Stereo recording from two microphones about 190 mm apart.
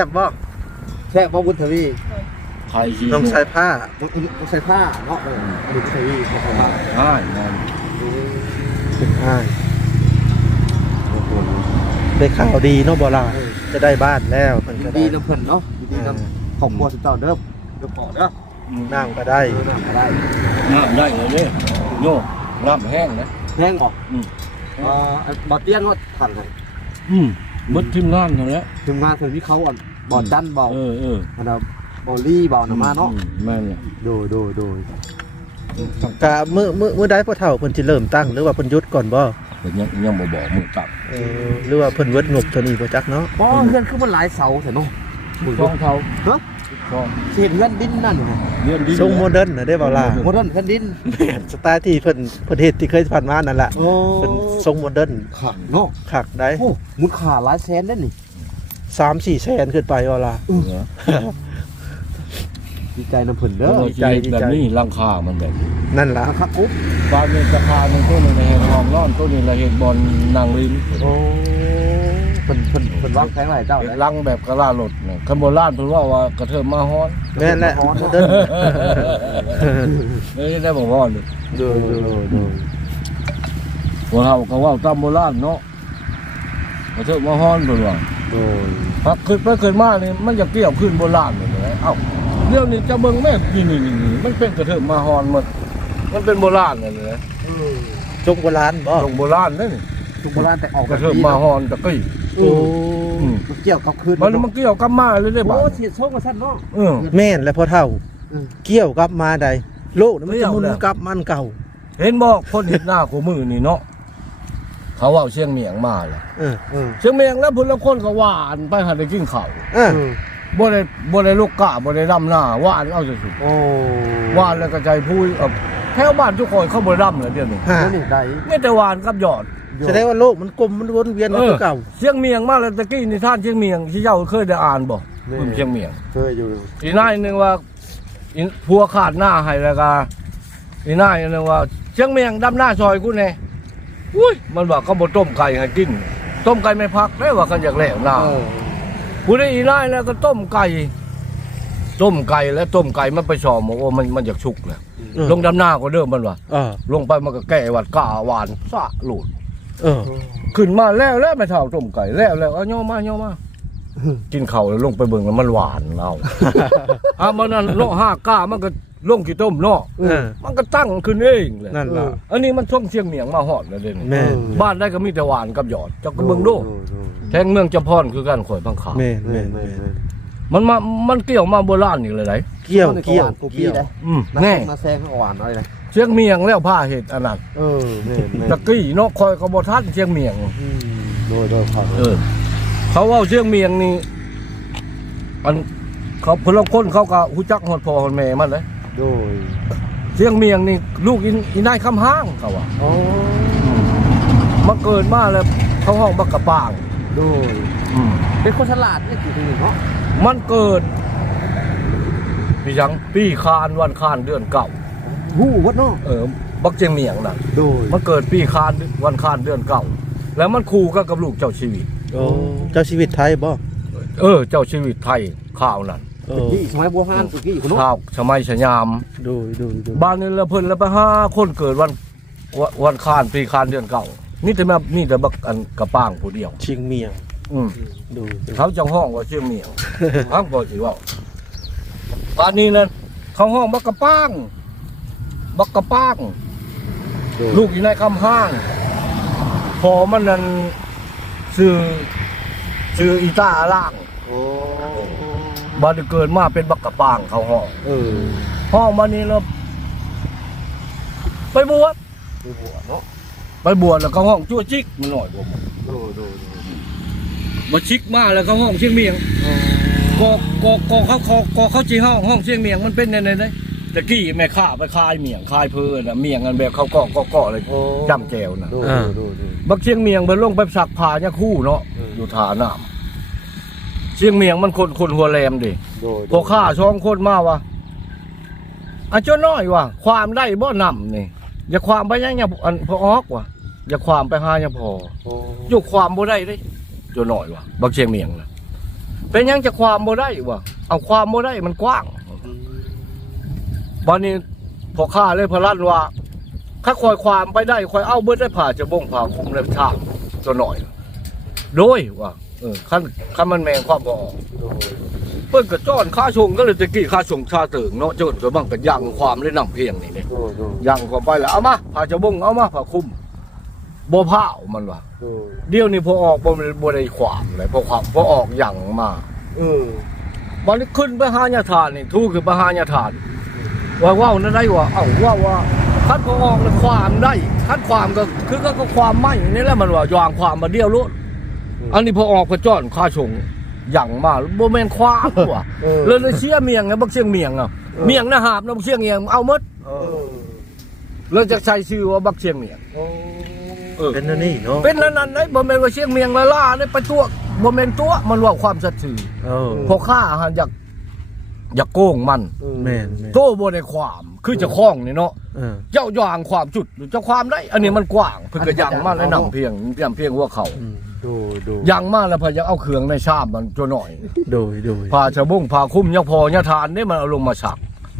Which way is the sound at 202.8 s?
50° right (ahead or behind).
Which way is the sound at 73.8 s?
20° right (ahead or behind).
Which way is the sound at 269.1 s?
60° left (ahead or behind).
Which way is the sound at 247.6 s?
20° right (ahead or behind).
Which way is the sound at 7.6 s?
40° left (ahead or behind).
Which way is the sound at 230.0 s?
15° right (ahead or behind).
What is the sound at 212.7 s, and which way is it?
A man's voice, 10° right (ahead or behind).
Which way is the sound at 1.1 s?
60° right (ahead or behind).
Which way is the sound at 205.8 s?
15° right (ahead or behind).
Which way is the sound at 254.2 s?
40° right (ahead or behind).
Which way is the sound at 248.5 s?
60° left (ahead or behind).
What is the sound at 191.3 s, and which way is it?
Speech, 50° right (ahead or behind).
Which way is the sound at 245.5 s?
20° right (ahead or behind).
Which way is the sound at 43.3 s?
65° right (ahead or behind).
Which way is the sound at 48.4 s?
60° left (ahead or behind).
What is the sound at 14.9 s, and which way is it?
Speech, 60° right (ahead or behind).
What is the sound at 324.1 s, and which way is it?
Speech, 10° right (ahead or behind).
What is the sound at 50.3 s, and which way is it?
Speech, 55° right (ahead or behind).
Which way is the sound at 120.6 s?
15° right (ahead or behind).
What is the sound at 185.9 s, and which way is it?
A man's voice, 10° right (ahead or behind).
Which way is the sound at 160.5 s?
15° right (ahead or behind).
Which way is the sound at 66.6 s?
55° left (ahead or behind).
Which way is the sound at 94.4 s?
30° right (ahead or behind).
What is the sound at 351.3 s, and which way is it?
Speech, 15° right (ahead or behind).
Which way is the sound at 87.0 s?
25° right (ahead or behind).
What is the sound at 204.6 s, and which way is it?
Speech, 15° right (ahead or behind).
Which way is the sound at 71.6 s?
45° right (ahead or behind).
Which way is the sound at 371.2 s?
60° right (ahead or behind).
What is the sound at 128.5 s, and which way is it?
A man's voice, 10° right (ahead or behind).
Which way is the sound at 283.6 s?
55° right (ahead or behind).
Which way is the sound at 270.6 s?
60° right (ahead or behind).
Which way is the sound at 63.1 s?
65° right (ahead or behind).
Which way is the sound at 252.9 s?
15° right (ahead or behind).